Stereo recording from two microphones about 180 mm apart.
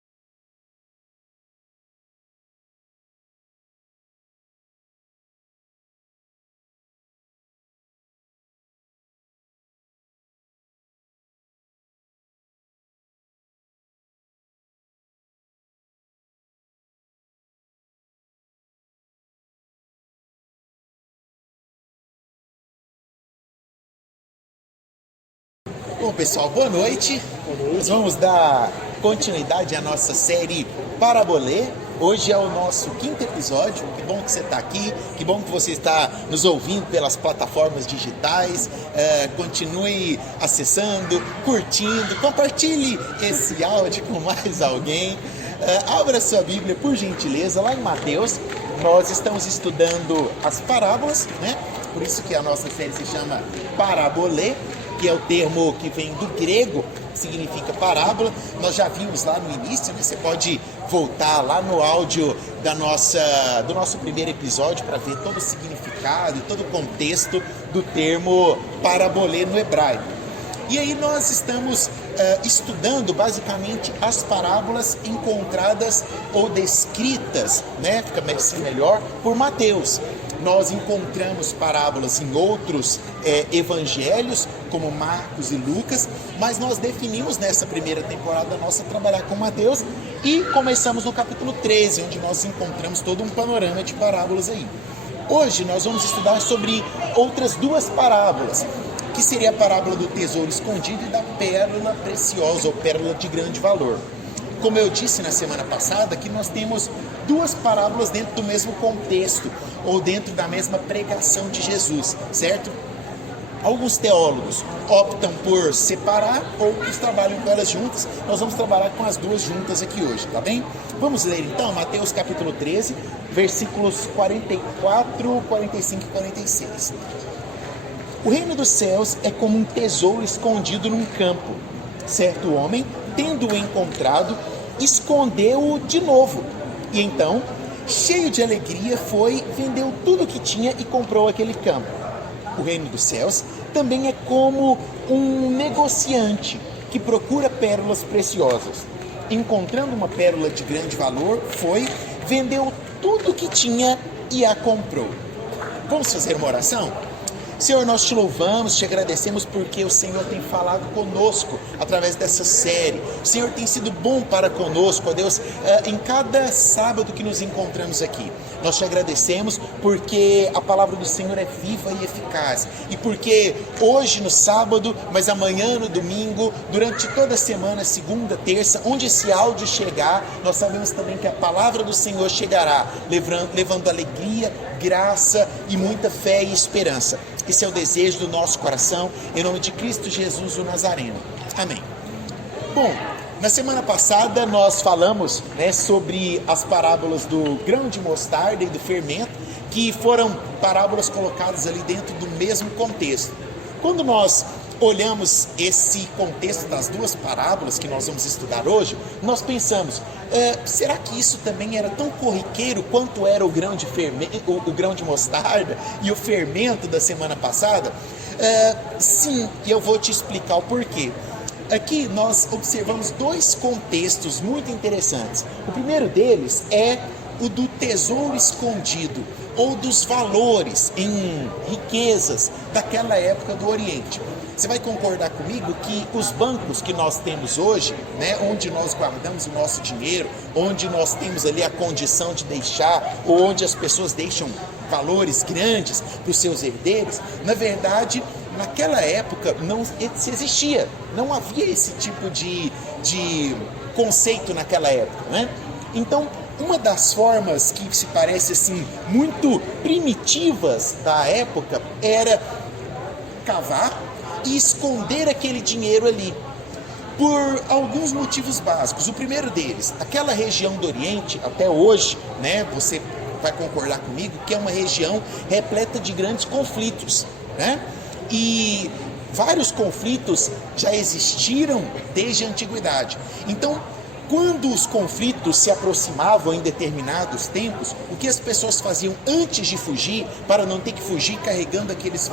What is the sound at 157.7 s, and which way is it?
A man's voice, 40° right (ahead or behind).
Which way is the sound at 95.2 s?
55° right (ahead or behind).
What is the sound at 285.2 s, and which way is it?
A man's voice, 40° right (ahead or behind).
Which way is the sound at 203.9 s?
45° right (ahead or behind).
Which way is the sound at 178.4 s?
40° right (ahead or behind).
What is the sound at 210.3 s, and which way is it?
A woman's voice, 50° right (ahead or behind).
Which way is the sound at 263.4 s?
55° right (ahead or behind).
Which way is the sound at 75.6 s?
55° right (ahead or behind).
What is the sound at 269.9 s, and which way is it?
Speech, 45° right (ahead or behind).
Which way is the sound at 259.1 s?
45° right (ahead or behind).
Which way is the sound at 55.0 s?
50° right (ahead or behind).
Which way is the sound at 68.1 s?
35° right (ahead or behind).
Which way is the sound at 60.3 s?
50° right (ahead or behind).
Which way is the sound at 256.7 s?
55° right (ahead or behind).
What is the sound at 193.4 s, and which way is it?
A man's voice, 50° right (ahead or behind).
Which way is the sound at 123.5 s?
40° right (ahead or behind).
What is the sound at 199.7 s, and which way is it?
A man's voice, 45° right (ahead or behind).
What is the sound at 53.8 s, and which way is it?
A man's voice, 45° right (ahead or behind).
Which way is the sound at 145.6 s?
35° right (ahead or behind).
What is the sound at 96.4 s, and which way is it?
Speech, 35° right (ahead or behind).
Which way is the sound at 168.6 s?
50° right (ahead or behind).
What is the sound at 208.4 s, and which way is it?
A woman's voice, 45° right (ahead or behind).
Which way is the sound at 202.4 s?
55° right (ahead or behind).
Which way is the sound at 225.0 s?
40° right (ahead or behind).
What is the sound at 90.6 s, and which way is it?
Speech, 30° right (ahead or behind).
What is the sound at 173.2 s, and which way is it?
A man's voice, 45° right (ahead or behind).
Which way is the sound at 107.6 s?
50° right (ahead or behind).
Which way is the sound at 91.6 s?
45° right (ahead or behind).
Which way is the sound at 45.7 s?
45° right (ahead or behind).